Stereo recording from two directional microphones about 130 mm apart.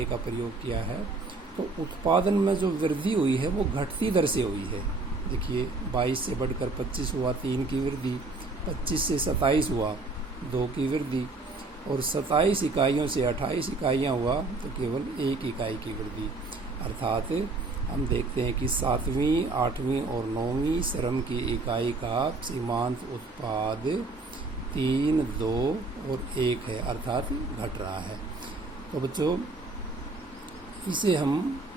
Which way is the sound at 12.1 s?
40° right (ahead or behind).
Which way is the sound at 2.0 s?
40° right (ahead or behind).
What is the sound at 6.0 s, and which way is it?
Speech, 40° right (ahead or behind).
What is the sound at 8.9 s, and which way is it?
Speech, 40° right (ahead or behind).